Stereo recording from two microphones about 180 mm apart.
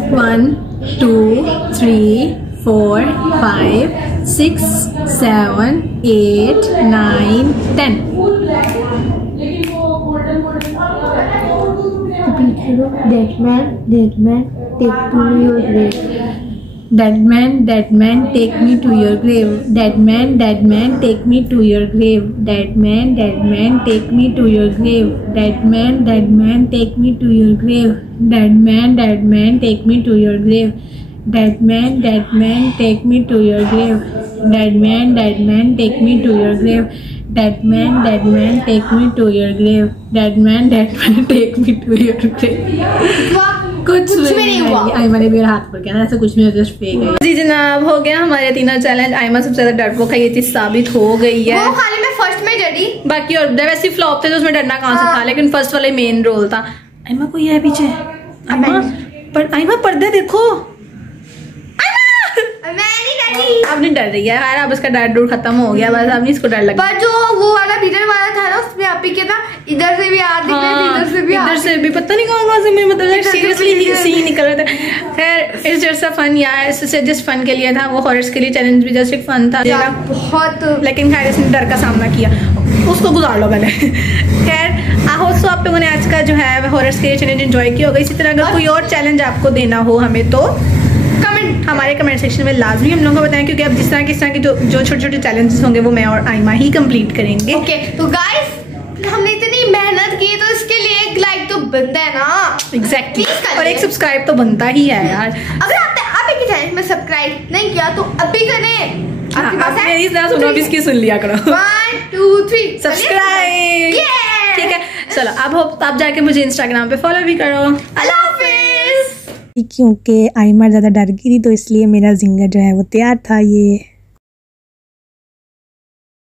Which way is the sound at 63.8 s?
Centre (ahead or behind).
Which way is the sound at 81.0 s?
Centre (ahead or behind).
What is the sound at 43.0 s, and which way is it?
A woman's voice, centre (ahead or behind).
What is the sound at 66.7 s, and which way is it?
Speech, 25° left (ahead or behind).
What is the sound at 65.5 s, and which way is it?
A woman's voice, centre (ahead or behind).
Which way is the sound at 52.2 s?
20° left (ahead or behind).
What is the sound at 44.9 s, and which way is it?
A woman's voice, 5° right (ahead or behind).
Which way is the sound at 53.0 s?
Centre (ahead or behind).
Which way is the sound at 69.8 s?
20° left (ahead or behind).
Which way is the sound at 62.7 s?
20° left (ahead or behind).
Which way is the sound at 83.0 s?
Centre (ahead or behind).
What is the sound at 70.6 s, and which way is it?
A woman's voice, centre (ahead or behind).